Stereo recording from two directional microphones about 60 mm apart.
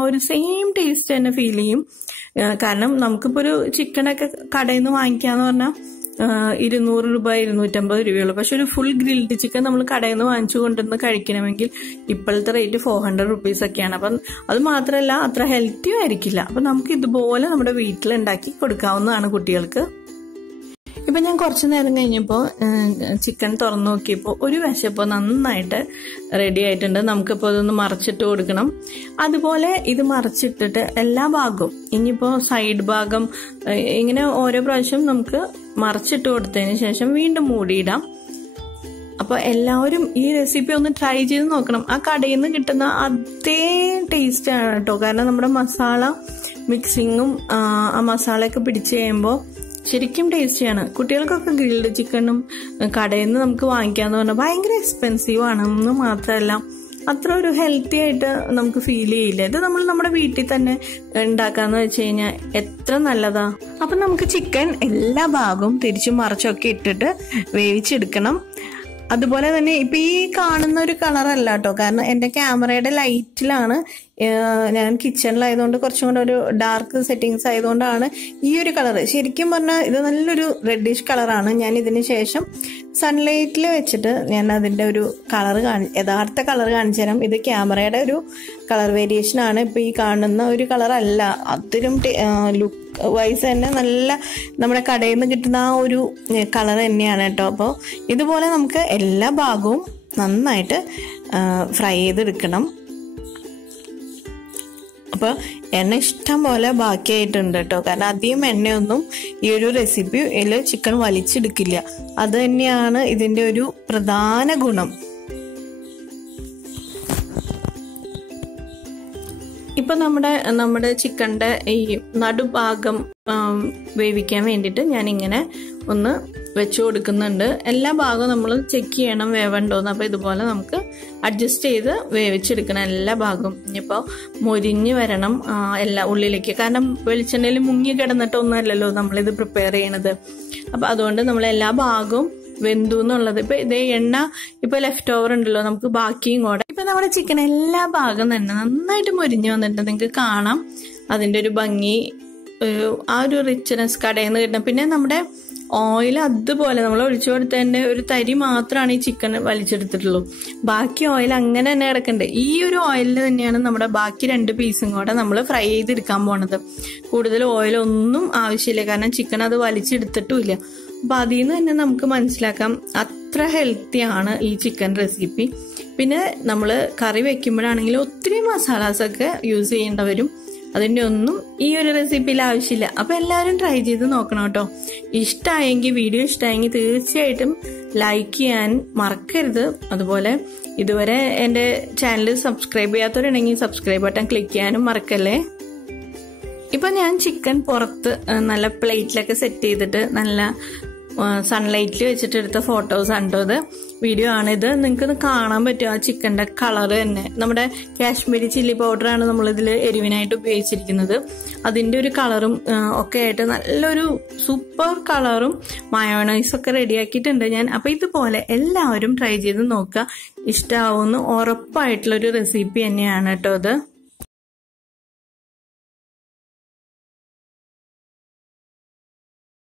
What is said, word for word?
ഒരു same taste തന്നെ feel ചെയ്യും. കാരണം നമുക്കിപ്പോൾ ഒരു ചിക്കനൊക്കെ കടയിൽ നിന്ന് വാങ്ങിക്കാന്ന് പറഞ്ഞാൽ ഇരുന്നൂറ് രൂപ ഇരുന്നൂറ്റമ്പത് രൂപയുള്ളൂ. പക്ഷെ ഒരു ഫുൾ ഗ്രിൽഡ് ചിക്കൻ നമ്മൾ കടയിൽ നിന്ന് വാങ്ങിച്ചു കൊണ്ടുവന്ന് കഴിക്കണമെങ്കിൽ ഇപ്പോഴത്തെ റേറ്റ് ഫോർ ഹൺഡ്രഡ് റുപ്പീസ് ഒക്കെയാണ്. അപ്പം അത് മാത്രമല്ല അത്ര ഹെൽത്തിയും ആയിരിക്കില്ല. അപ്പം നമുക്ക് ഇതുപോലെ നമ്മുടെ വീട്ടിലുണ്ടാക്കി കൊടുക്കാവുന്നതാണ് കുട്ടികൾക്ക്. ഇപ്പൊ ഞാൻ കുറച്ചു നേരം കഴിഞ്ഞപ്പോൾ ചിക്കൻ തുറന്നു നോക്കിയപ്പോൾ ഒരു വശപ്പോൾ നന്നായിട്ട് റെഡി ആയിട്ടുണ്ട്. നമുക്കിപ്പോൾ അതൊന്ന് മറച്ചിട്ട് കൊടുക്കണം. അതുപോലെ ഇത് മറച്ചിട്ടിട്ട് എല്ലാ ഭാഗവും ഇനിയിപ്പോൾ സൈഡ് ഭാഗം ഇങ്ങനെ ഓരോ പ്രാവശ്യം നമുക്ക് മറച്ചിട്ട് കൊടുത്തതിന് ശേഷം വീണ്ടും മൂടിയിടാം. അപ്പൊ എല്ലാവരും ഈ റെസിപ്പി ഒന്ന് ട്രൈ ചെയ്ത് നോക്കണം. ആ കടയിൽ നിന്ന് കിട്ടുന്ന അതേ ടേസ്റ്റ് ആണ് കേട്ടോ. കാരണം നമ്മുടെ മസാല മിക്സിങ്ങും ആ മസാലയൊക്കെ പിടിച്ച് കഴിയുമ്പോൾ ശരിക്കും ടേസ്റ്റിയാണ്. കുട്ടികൾക്കൊക്കെ ഗ്രിൽഡ് ചിക്കനും കടയിൽ നിന്ന് നമുക്ക് വാങ്ങിക്കാന്ന് പറഞ്ഞാൽ ഭയങ്കര എക്സ്പെൻസീവ് ആണ്. എന്ന് മാത്രമല്ല അത്ര ഒരു ഹെൽത്തി ആയിട്ട് നമുക്ക് ഫീൽ ചെയ്യില്ല. ഇത് നമ്മൾ നമ്മുടെ വീട്ടിൽ തന്നെ ഉണ്ടാക്കാന്ന് വെച്ച് കഴിഞ്ഞാൽ എത്ര നല്ലതാ. അപ്പൊ നമുക്ക് ചിക്കൻ എല്ലാ ഭാഗവും തിരിച്ചും മറിച്ചൊക്കെ ഇട്ടിട്ട് വേവിച്ചെടുക്കണം. അതുപോലെ തന്നെ ഇപ്പൊ ഈ കാണുന്ന ഒരു കളറല്ല കേട്ടോ. കാരണം എന്റെ ക്യാമറയുടെ ലൈറ്റിലാണ്, ഞാൻ കിച്ചണിലായതുകൊണ്ട് കുറച്ചും കൂടെ ഒരു ഡാർക്ക് സെറ്റിങ്സ് ആയതുകൊണ്ടാണ് ഈ ഒരു കളർ. ശരിക്കും പറഞ്ഞാൽ ഇത് നല്ലൊരു റെഡിഷ് കളറാണ്. ഞാൻ ഇതിന് ശേഷം സൺലൈറ്റിൽ വെച്ചിട്ട് ഞാൻ അതിന്റെ ഒരു കളർ കാണി യഥാർത്ഥ കളർ കാണിച്ചു തരാം. ഇത് ക്യാമറയുടെ ഒരു കളർ വേരിയേഷൻ ആണ്. ഇപ്പൊ ഈ കാണുന്ന ഒരു കളർ അല്ല. അത്രയും ലുക്ക് വൈസ് തന്നെ നല്ല നമ്മുടെ കടയിൽ നിന്ന് കിട്ടുന്ന ആ ഒരു കളർ തന്നെയാണ് കേട്ടോ. അപ്പോൾ ഇതുപോലെ നമുക്ക് എല്ലാ ഭാഗവും നന്നായിട്ട് ഫ്രൈ ചെയ്തെടുക്കണം. അപ്പോൾ എണ്ണ ഇഷ്ടം പോലെ ബാക്കിയായിട്ടുണ്ട് കേട്ടോ. കാരണം അധികം എണ്ണയൊന്നും ഈ ഒരു റെസിപ്പിയിൽ ചിക്കൻ വലിച്ചെടുക്കില്ല. അത് തന്നെയാണ് ഇതിന്റെ ഒരു പ്രധാന ഗുണം. ഇപ്പൊ നമ്മുടെ നമ്മുടെ ചിക്കൻ്റെ ഈ നടുഭാഗം വേവിക്കാൻ വേണ്ടിയിട്ട് ഞാനിങ്ങനെ ഒന്ന് വെച്ചു കൊടുക്കുന്നുണ്ട്. എല്ലാ ഭാഗവും നമ്മൾ ചെക്ക് ചെയ്യണം വേവണ്ടോന്ന്. അപ്പൊ ഇതുപോലെ നമുക്ക് അഡ്ജസ്റ്റ് ചെയ്ത് വേവിച്ചെടുക്കണം എല്ലാ ഭാഗവും. ഇനിയിപ്പോൾ മൊരിഞ്ഞ് വരണം എല്ലാ ഉള്ളിലേക്ക്. കാരണം വെളിച്ചെണ്ണയിൽ മുങ്ങി കിടന്നിട്ടൊന്നുമല്ലല്ലോ നമ്മളിത് പ്രിപ്പയർ ചെയ്യണത്. അപ്പൊ അതുകൊണ്ട് നമ്മൾ എല്ലാ ഭാഗവും വെന്തു എന്നുള്ളത്. ഇപ്പൊ ഇതേ എണ്ണ ഇപ്പൊ ലെഫ്റ്റ് ഓവർ ഉണ്ടല്ലോ, നമുക്ക് ബാക്കിയും കൂടെ. ഇപ്പൊ നമ്മുടെ ചിക്കൻ എല്ലാ ഭാഗം തന്നെ നന്നായിട്ട് മൊരിഞ്ഞു വന്നിട്ട് നിങ്ങൾക്ക് കാണാം അതിന്റെ ഒരു ഭംഗി, ഒരു ആ ഒരു റിച്ച്നെസ് കടയിൽ നിന്ന് കിട്ടണം. പിന്നെ നമ്മുടെ ഓയിൽ അതുപോലെ നമ്മൾ ഒഴിച്ചു കൊടുത്തതിന്റെ ഒരു തരി മാത്രമാണ് ഈ ചിക്കൻ വലിച്ചെടുത്തിട്ടുള്ളൂ. ബാക്കി ഓയിൽ അങ്ങനെ തന്നെ കിടക്കണ്ടേ. ഈ ഒരു ഓയിലിൽ തന്നെയാണ് നമ്മുടെ ബാക്കി രണ്ട് പീസും കൂടെ നമ്മൾ ഫ്രൈ ചെയ്തെടുക്കാൻ പോണത്. കൂടുതൽ ഓയിലൊന്നും ആവശ്യമില്ല, കാരണം ചിക്കൻ അത് വലിച്ചെടുത്തിട്ടുമില്ല. അപ്പൊ അതിൽ നിന്ന് തന്നെ നമുക്ക് മനസ്സിലാക്കാം അത്ര ഹെൽത്തിയാണ് ഈ ചിക്കൻ റെസിപ്പി. പിന്നെ നമ്മൾ കറി വെക്കുമ്പോഴാണെങ്കിൽ ഒത്തിരി മസാലാസ് ഒക്കെ യൂസ് ചെയ്യേണ്ട വരും. അതിൻ്റെ ഒന്നും ഈ ഒരു റെസിപ്പിയിൽ ആവശ്യമില്ല. അപ്പൊ എല്ലാവരും ട്രൈ ചെയ്ത് നോക്കണം കേട്ടോ. ഇഷ്ടമായെങ്കിൽ വീഡിയോ ഇഷ്ടമായെങ്കിൽ തീർച്ചയായിട്ടും ലൈക്ക് ചെയ്യാൻ മറക്കരുത്. അതുപോലെ ഇതുവരെ എൻ്റെ ചാനൽ സബ്സ്ക്രൈബ് ചെയ്യാത്തവരുണ്ടെങ്കിൽ സബ്സ്ക്രൈബ് ബട്ടൺ ക്ലിക്ക് ചെയ്യാനും മറക്കല്ലേ. ഇപ്പൊ ഞാൻ ചിക്കൻ പുറത്ത് നല്ല പ്ലേറ്റിലൊക്കെ സെറ്റ് ചെയ്തിട്ട് നല്ല സൺലൈറ്റിൽ വെച്ചിട്ട് എടുത്ത ഫോട്ടോസ് ഉണ്ടോ ഇത് വീഡിയോ ആണിത്. നിങ്ങൾക്ക് കാണാൻ പറ്റും ആ ചിക്കന്റെ കളർ തന്നെ. നമ്മുടെ കാശ്മീരി ചില്ലി പൗഡറാണ് നമ്മളിതിൽ എരിവിനായിട്ട് ഉപയോഗിച്ചിരിക്കുന്നത്. അതിന്റെ ഒരു കളറും ഒക്കെ ആയിട്ട് നല്ലൊരു സൂപ്പർ കളറും മയോണൈസ് ഒക്കെ റെഡിയാക്കിയിട്ടുണ്ട് ഞാൻ. അപ്പൊ ഇതുപോലെ എല്ലാവരും ട്രൈ ചെയ്ത് നോക്കുക. ഇഷ്ടമാവുന്ന ഉറപ്പായിട്ടുള്ളൊരു റെസിപ്പി തന്നെയാണ് കേട്ടോ ഇത്.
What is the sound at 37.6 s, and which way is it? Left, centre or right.
Speech, left.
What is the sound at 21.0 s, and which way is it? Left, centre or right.
A woman's voice, left.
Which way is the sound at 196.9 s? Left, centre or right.
Left.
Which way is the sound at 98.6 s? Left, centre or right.
Right.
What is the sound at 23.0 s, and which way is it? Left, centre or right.
Speech, left.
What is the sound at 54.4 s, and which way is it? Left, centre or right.
A woman's voice, left.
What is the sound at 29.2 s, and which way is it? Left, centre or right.
Speech, left.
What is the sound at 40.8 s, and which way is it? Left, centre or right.
A man's voice, centre.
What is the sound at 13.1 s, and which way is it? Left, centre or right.
A woman's voice, left.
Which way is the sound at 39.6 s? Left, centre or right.
Left.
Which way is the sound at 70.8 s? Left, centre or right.
Left.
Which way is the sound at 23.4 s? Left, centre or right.
Left.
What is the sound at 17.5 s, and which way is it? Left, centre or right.
A woman's voice, left.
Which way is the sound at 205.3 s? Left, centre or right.
Centre.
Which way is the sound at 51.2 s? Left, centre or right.
Left.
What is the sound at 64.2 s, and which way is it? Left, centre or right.
Speech, centre.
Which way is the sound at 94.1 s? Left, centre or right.
Right.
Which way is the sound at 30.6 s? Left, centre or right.
Left.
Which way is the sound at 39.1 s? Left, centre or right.
Centre.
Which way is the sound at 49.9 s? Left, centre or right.
Centre.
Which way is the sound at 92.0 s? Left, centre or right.
Centre.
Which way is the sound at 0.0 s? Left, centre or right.
Left.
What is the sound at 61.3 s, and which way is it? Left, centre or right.
Speech, left.